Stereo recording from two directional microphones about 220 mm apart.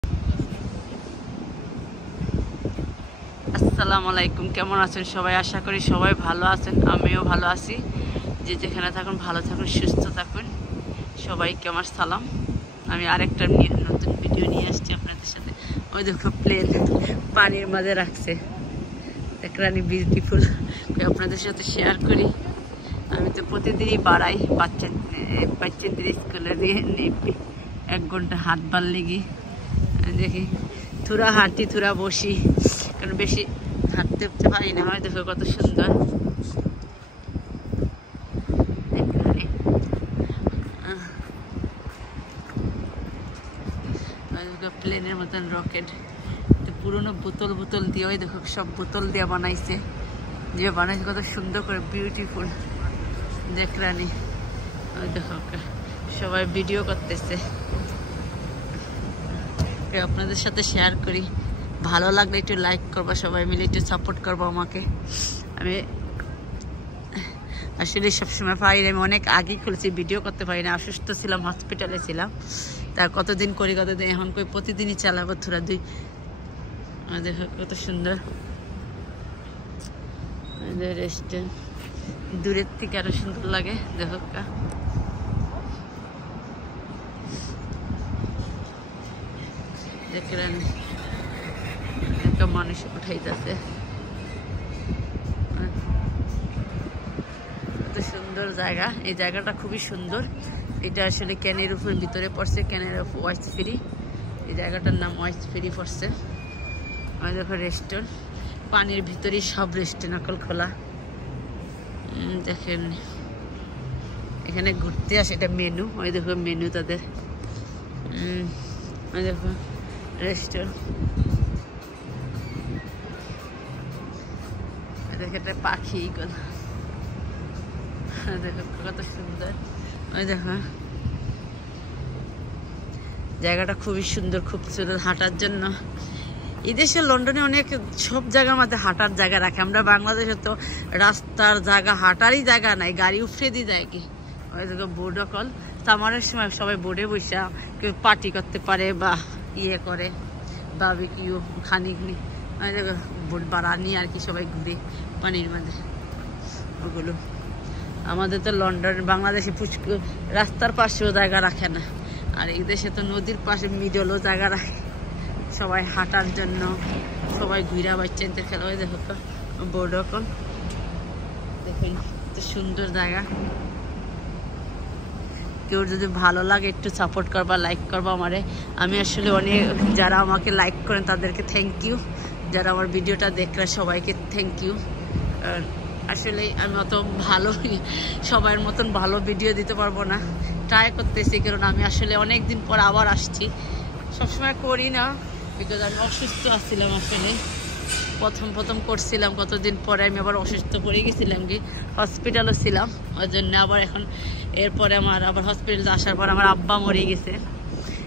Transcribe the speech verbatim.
আসসালামু আলাইকুম, কেমন আছেন সবাই? আশা করি সবাই ভালো আছেন, আমিও ভালো আছি। যে যেখানে থাকুন ভালো থাকুন, সুস্থ থাকুন। সবাইকে আমার সালাম। আমি আরেকটা নতুন ভিডিও নিয়ে আসছি আপনাদের সাথে। ওই দেখো প্লেন পানির মাঝে রাখছে, দেখরানি বিউটিফুল। আপনাদের সাথে শেয়ার করি। আমি তো প্রতিদিনই বাড়াই বাচ্চা বাচ্চাদের স্কুলে নিয়ে নেই, এক ঘন্টা হাত বার লেগে দেখি, থুরা হাঁটি থুরা বসি, কারণ বেশি হাঁটতে উঠতে পারি না। হয় দেখো কত সুন্দর, প্লেনের মতন রকেট, পুরোনো বোতল বোতল দিয়ে, ওই দেখো সব বোতল দিয়ে বানাইছে, যে বানাইছে কত সুন্দর করে, বিউটিফুল দেখরানি। ওই দেখো সবাই ভিডিও করতেছে, আপনাদের সাথে শেয়ার করি। ভালো লাগলে একটু লাইক করবা, সবাই মিলে একটু সাপোর্ট করবো আমাকে। আমি আসলে সবসময় পারি না, আমি অনেক আগেই খুলেছি, ভিডিও করতে পারি না, অসুস্থ ছিলাম, হসপিটালে ছিলাম। তা কতদিন করি কতদিন, এখন কই প্রতিদিনই চালাবো থোড়া দুই। দেখো কত সুন্দর রেস্টুরেন্ট, দূরের থেকে আরো সুন্দর লাগে। দেখো দেখলেন একটা মানুষ উঠাইতেছে, কত সুন্দর জায়গা। এই জায়গাটা খুবই সুন্দর। এটা আসলে ক্যানের উপর ভিতরে পড়ছে, ক্যানের ওয়াইস ফ্রি। এই জায়গাটার নাম ওয়াইস ফ্রি পড়ছে। আমি দেখো রেস্টুরেন্ট, পানির ভিতরেই সব রেস্টুরেন্ট আকল খোলা। দেখেন এখানে ঘুরতে আসে, এটা মেনু। ওই দেখো মেনু তাদের, ওই দেখো রেস্টুরেন্ট। দেখো একটা পাখি, এগুলো দেখো কত সুন্দর। ওই দেখো জায়গাটা খুবই সুন্দর, খুব সুন্দর হাঁটার জন্য। এই দেশে লন্ডনে অনেক সব জায়গার মধ্যে হাঁটার জায়গা রাখে। আমরা বাংলাদেশে তো রাস্তার জায়গা, হাঁটারই জায়গা নাই, গাড়ি উফরে দিয়ে যায় কি। ওই দেখো বোর্ডও কল। সামারের সময় সবাই বোর্ডে বসা কেউ পার্টি করতে পারে বা ইয়ে করে, বারবিকিউ খানিক নি। ওই দেখো বোর্ড বাড়া নিয়ে আর কি সবাই ঘুরে পানির মাঝে। ওগুলো আমাদের তো লন্ডন বাংলাদেশে পুচকু রাস্তার পাশেও জায়গা রাখে না, আর এই দেশে তো নদীর পাশে মিডলও জায়গা রাখে সবাই হাঁটার জন্য, সবাই ঘুরা বাচ্চাদের খেলা। হয় দেখো তো বোর্ডকল, দেখেন কত সুন্দর জায়গা। কেউ যদি ভালো লাগে একটু সাপোর্ট করবা, লাইক করবা আমারে। আমি আসলে অনেক, যারা আমাকে লাইক করেন তাদেরকে থ্যাংক ইউ, যারা আমার ভিডিওটা দেখলে সবাইকে থ্যাংক ইউ। আসলে আমি অত ভালো সবার মতন ভালো ভিডিও দিতে পারবো না, ট্রাই করতেছি, কারণ আমি আসলে অনেক দিন পর আবার আসছি। সবসময় করি না, বিকজ আমি অসুস্থ আসছিলাম। আসলে প্রথম প্রথম করছিলাম, কতদিন পরে আমি আবার অসুস্থ পড়ে গেছিলাম, কি হসপিটালও ছিলাম, ওই জন্য আবার এখন এরপরে আমার আবার হসপিটালে আসার পর আমার আব্বা মরে গেছে।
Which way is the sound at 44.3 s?
20° left (ahead or behind).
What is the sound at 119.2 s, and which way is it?
Speech, centre (ahead or behind).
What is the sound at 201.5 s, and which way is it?
Speech, 10° left (ahead or behind).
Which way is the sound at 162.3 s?
20° left (ahead or behind).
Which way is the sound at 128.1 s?
10° left (ahead or behind).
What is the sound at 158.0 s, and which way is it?
Speech, 5° left (ahead or behind).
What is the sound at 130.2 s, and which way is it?
Speech, 15° left (ahead or behind).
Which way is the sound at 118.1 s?
15° left (ahead or behind).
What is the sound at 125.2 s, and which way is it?
Speech, 10° left (ahead or behind).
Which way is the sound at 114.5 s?
15° left (ahead or behind).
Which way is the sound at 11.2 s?
5° left (ahead or behind).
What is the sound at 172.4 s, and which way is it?
A woman's voice, 25° left (ahead or behind).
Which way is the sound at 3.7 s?
5° left (ahead or behind).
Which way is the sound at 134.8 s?
15° left (ahead or behind).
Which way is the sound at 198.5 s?
15° left (ahead or behind).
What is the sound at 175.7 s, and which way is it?
Speech, 10° left (ahead or behind).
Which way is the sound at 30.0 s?
Centre (ahead or behind).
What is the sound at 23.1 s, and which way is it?
Speech, 10° left (ahead or behind).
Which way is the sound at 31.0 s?
5° left (ahead or behind).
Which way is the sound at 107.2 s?
10° left (ahead or behind).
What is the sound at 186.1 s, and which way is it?
Speech, 15° left (ahead or behind).